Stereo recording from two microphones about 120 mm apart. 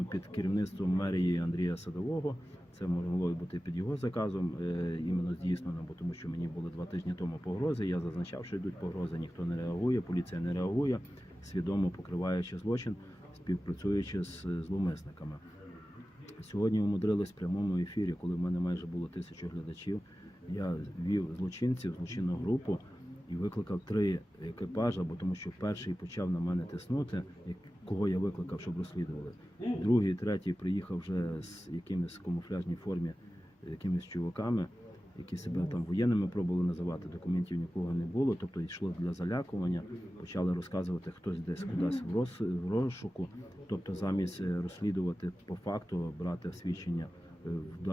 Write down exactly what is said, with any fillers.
під керівництвом мерії Андрія Садового. Це могло бути під його заказом, іменно здійснено, бо тому що мені були два тижні тому погрози. Я зазначав, що йдуть погрози, ніхто не реагує, поліція не реагує, свідомо покриваючи злочин, співпрацюючи з зловмисниками. Сьогодні умудрились в прямому ефірі, коли в мене майже було тисячу глядачів, я вів злочинців, злочинну групу і викликав три екіпажа, бо тому що перший почав на мене тиснути, кого я викликав, щоб розслідували. Другий, третій приїхав вже з якимись камуфляжній формі, якимись чуваками, які себе там воєнними пробували називати, документів нікого не було, тобто йшло для залякування, почали розказувати, хтось десь кудись в розшуку, тобто замість розслідувати по факту, брати свідчення в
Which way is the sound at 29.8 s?
35° left (ahead or behind).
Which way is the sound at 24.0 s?
35° left (ahead or behind).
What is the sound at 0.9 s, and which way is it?
Speech, 30° left (ahead or behind).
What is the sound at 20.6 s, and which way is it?
Speech, 35° left (ahead or behind).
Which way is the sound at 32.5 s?
35° left (ahead or behind).